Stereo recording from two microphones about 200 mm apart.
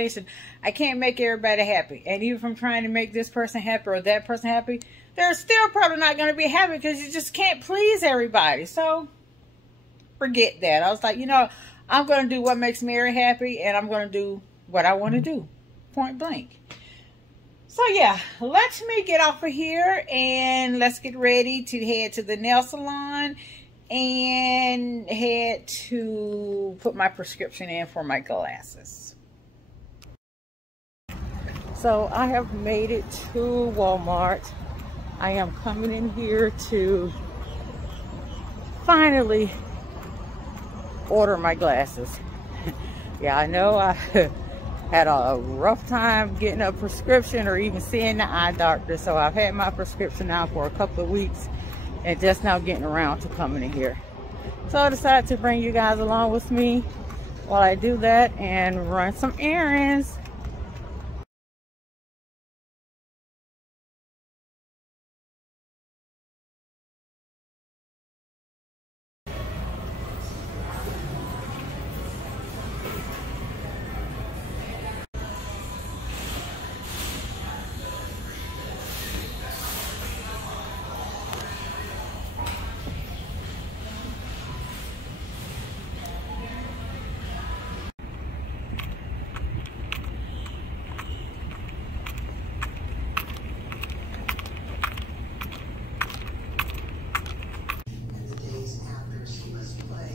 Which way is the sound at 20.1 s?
15° right (ahead or behind).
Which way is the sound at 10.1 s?
10° right (ahead or behind).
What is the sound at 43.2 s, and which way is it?
Speech, 15° right (ahead or behind).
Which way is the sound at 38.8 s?
10° right (ahead or behind).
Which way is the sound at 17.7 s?
15° right (ahead or behind).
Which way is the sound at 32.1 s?
10° right (ahead or behind).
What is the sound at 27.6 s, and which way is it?
Speech, 5° right (ahead or behind).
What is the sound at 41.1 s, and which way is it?
Speech, 15° right (ahead or behind).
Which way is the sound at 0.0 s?
15° right (ahead or behind).